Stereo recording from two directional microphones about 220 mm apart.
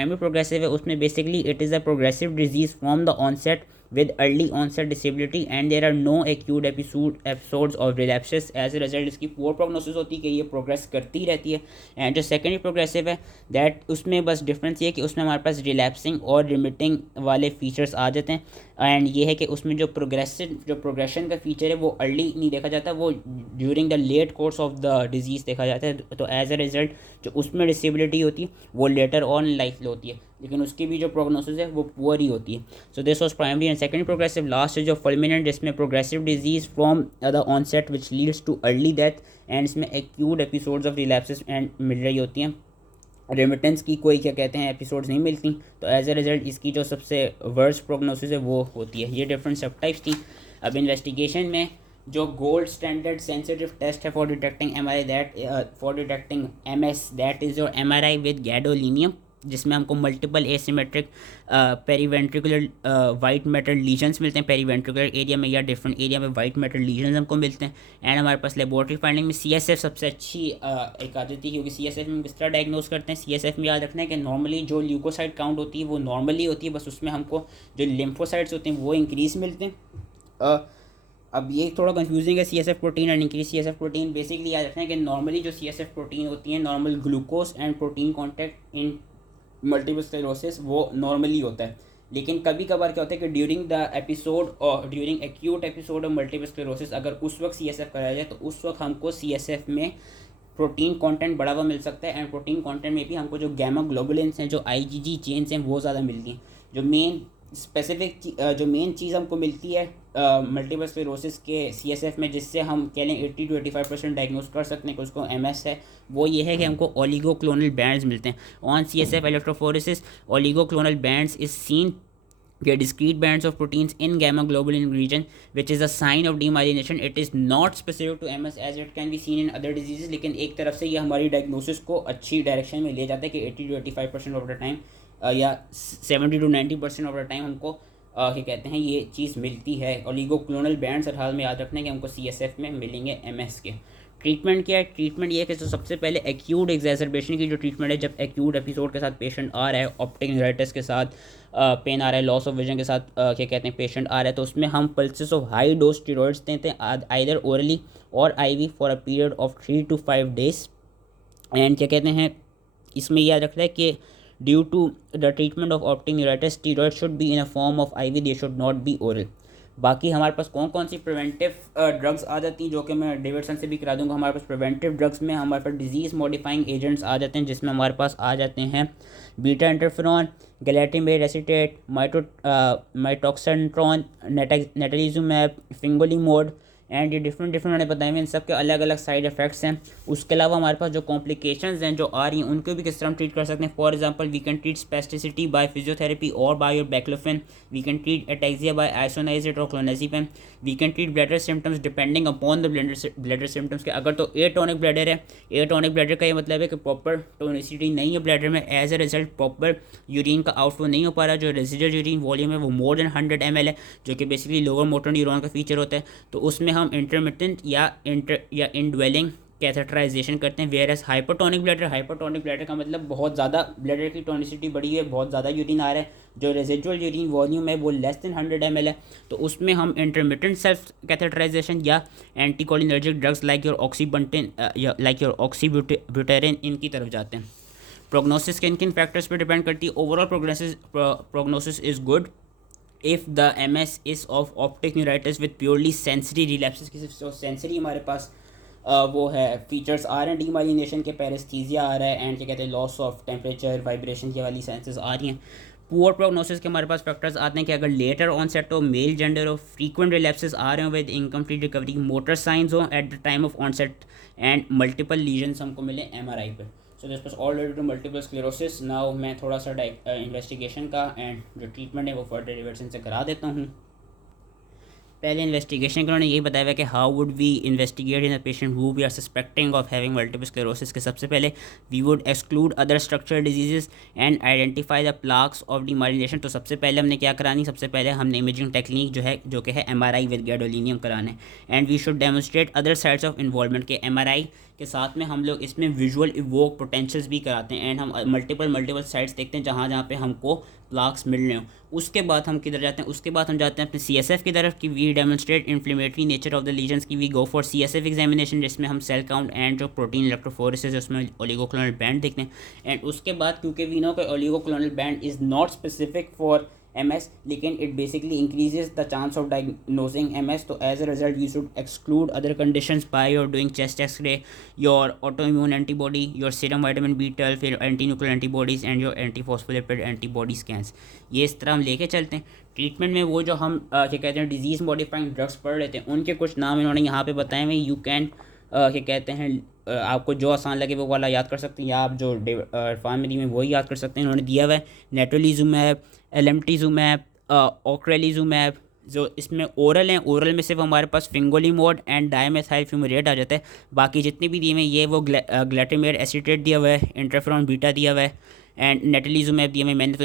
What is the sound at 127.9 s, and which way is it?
Speech, 25° right (ahead or behind).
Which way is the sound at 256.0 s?
45° right (ahead or behind).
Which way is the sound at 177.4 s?
10° left (ahead or behind).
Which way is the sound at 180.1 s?
15° right (ahead or behind).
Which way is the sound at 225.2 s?
10° right (ahead or behind).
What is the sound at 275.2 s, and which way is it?
Speech, 15° right (ahead or behind).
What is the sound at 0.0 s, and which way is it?
Speech, centre (ahead or behind).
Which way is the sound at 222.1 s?
5° right (ahead or behind).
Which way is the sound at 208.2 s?
35° right (ahead or behind).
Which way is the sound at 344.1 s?
25° right (ahead or behind).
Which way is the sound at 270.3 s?
25° right (ahead or behind).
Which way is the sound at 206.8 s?
10° right (ahead or behind).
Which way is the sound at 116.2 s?
25° right (ahead or behind).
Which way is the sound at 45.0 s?
10° left (ahead or behind).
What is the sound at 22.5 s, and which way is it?
Speech, 10° right (ahead or behind).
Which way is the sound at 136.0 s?
35° right (ahead or behind).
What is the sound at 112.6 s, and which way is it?
Speech, 10° right (ahead or behind).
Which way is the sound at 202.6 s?
30° right (ahead or behind).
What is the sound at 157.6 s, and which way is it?
Speech, 20° right (ahead or behind).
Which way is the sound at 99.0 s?
Centre (ahead or behind).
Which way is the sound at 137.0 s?
10° right (ahead or behind).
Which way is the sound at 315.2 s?
5° right (ahead or behind).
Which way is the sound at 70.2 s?
25° right (ahead or behind).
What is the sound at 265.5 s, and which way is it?
Speech, 20° right (ahead or behind).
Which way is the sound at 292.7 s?
55° right (ahead or behind).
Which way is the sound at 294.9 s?
25° right (ahead or behind).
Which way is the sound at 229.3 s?
40° right (ahead or behind).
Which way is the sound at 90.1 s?
15° right (ahead or behind).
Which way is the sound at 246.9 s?
20° right (ahead or behind).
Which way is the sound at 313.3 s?
20° right (ahead or behind).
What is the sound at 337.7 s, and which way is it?
Speech, 5° left (ahead or behind).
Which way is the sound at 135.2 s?
15° right (ahead or behind).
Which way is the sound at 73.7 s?
15° right (ahead or behind).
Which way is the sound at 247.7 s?
15° right (ahead or behind).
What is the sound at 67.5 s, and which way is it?
Speech, 50° right (ahead or behind).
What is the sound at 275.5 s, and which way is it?
Speech, 35° right (ahead or behind).